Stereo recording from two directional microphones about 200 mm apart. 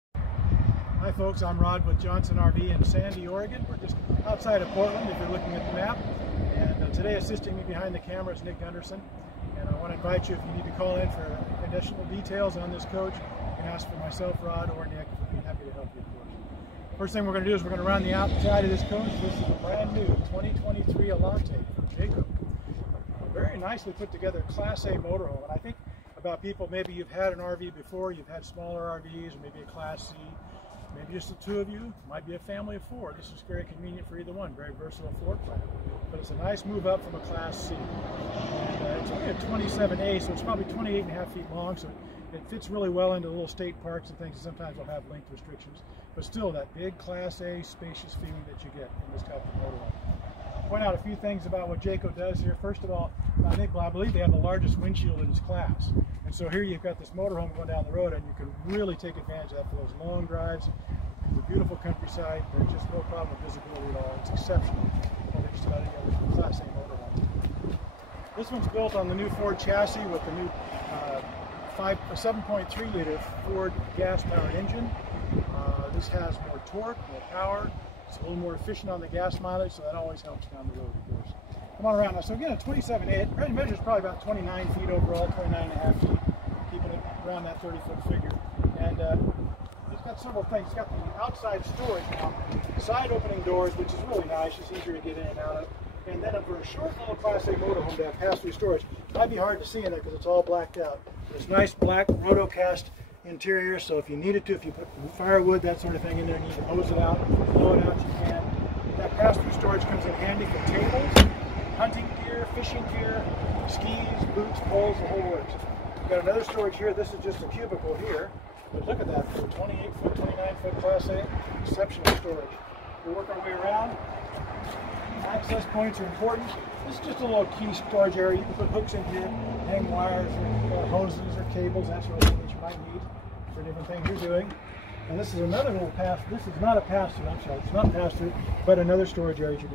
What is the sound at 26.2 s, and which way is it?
Speech, 15° left (ahead or behind).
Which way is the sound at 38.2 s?
35° left (ahead or behind).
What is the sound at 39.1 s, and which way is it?
Speech, 25° left (ahead or behind).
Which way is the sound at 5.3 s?
10° left (ahead or behind).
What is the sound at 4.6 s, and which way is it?
Speech, 35° left (ahead or behind).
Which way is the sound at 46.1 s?
20° left (ahead or behind).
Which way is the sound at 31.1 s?
15° left (ahead or behind).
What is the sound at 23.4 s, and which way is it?
Speech, 15° left (ahead or behind).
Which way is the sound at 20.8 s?
20° left (ahead or behind).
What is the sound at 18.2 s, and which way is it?
Speech, 30° left (ahead or behind).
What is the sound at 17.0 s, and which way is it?
Speech, 15° left (ahead or behind).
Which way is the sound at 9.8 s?
15° left (ahead or behind).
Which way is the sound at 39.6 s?
10° left (ahead or behind).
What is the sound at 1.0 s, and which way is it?
Speech, 15° left (ahead or behind).